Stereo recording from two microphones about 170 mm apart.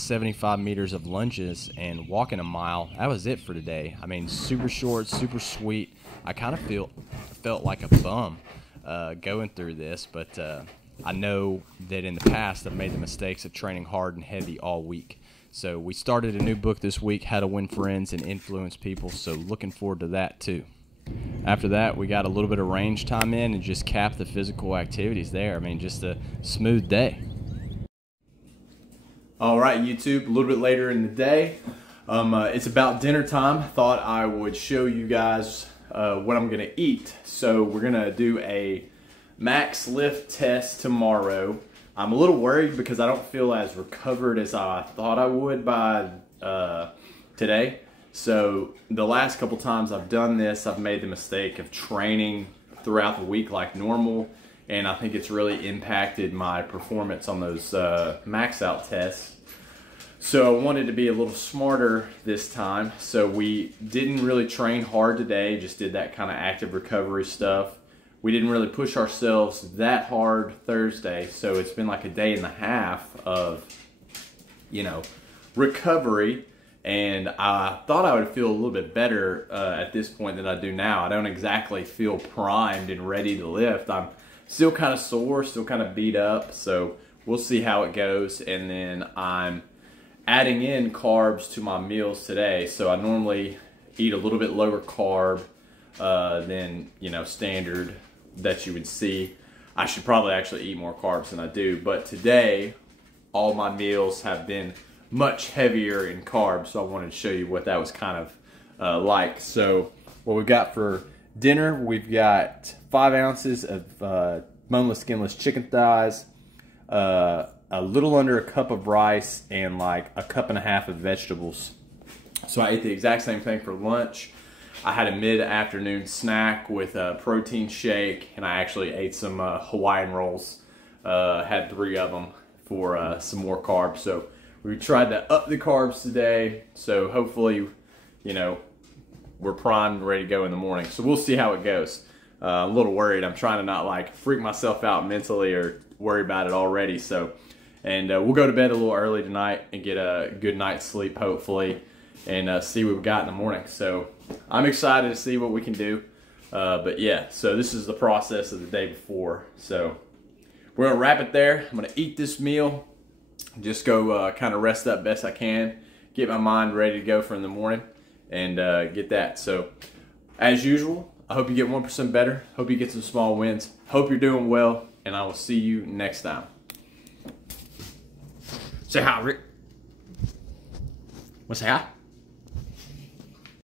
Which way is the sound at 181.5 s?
5° left (ahead or behind).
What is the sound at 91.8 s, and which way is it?
Speech, 10° right (ahead or behind).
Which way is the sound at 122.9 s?
5° right (ahead or behind).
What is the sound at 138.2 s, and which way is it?
Speech, 15° right (ahead or behind).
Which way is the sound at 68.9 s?
5° right (ahead or behind).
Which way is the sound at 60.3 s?
5° right (ahead or behind).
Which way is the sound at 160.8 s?
Centre (ahead or behind).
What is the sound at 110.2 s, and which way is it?
Speech, 20° right (ahead or behind).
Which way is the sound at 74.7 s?
10° right (ahead or behind).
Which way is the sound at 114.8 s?
20° right (ahead or behind).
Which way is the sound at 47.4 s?
5° right (ahead or behind).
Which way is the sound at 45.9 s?
5° right (ahead or behind).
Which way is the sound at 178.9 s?
Centre (ahead or behind).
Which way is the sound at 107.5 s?
5° left (ahead or behind).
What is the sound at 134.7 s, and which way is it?
Speech, 10° right (ahead or behind).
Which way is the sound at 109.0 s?
10° right (ahead or behind).